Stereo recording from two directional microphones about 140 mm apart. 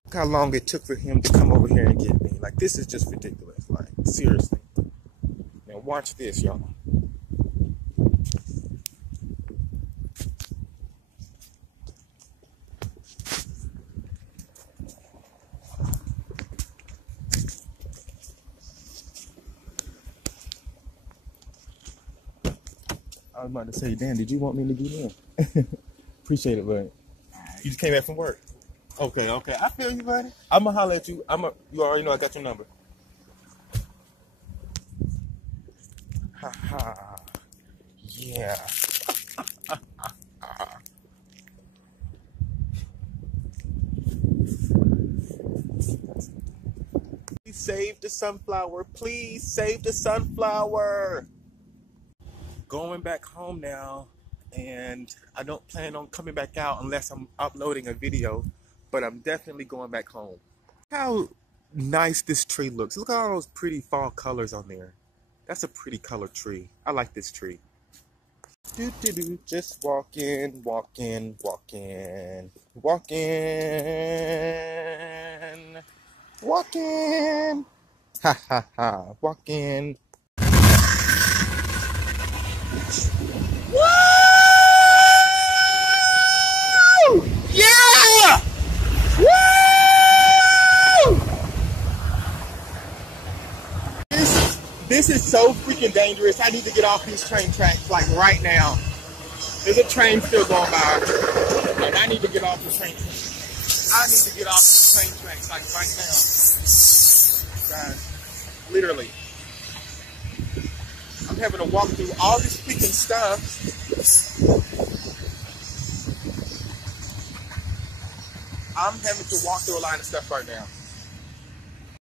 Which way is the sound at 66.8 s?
20° right (ahead or behind).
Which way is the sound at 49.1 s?
5° right (ahead or behind).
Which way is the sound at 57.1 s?
Centre (ahead or behind).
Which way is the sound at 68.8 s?
25° right (ahead or behind).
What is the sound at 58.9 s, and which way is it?
Speech, 10° right (ahead or behind).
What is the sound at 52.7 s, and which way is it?
Speech, 5° right (ahead or behind).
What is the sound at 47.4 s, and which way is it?
Speech, 10° right (ahead or behind).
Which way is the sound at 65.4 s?
25° right (ahead or behind).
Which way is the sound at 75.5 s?
Centre (ahead or behind).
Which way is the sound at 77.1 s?
15° right (ahead or behind).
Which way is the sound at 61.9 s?
30° right (ahead or behind).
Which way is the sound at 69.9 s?
5° right (ahead or behind).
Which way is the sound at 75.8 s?
40° left (ahead or behind).